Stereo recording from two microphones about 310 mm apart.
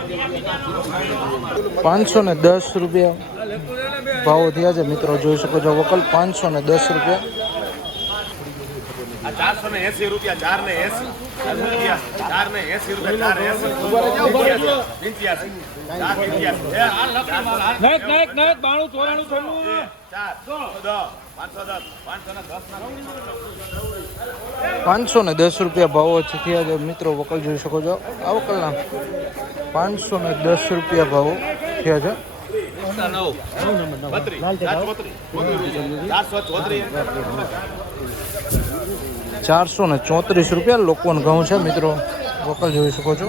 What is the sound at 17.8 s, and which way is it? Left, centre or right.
A man's voice, centre.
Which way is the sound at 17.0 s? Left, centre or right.
Right.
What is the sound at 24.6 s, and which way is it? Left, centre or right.
Speech, centre.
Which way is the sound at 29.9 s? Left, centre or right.
Centre.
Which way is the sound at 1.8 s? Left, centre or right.
Centre.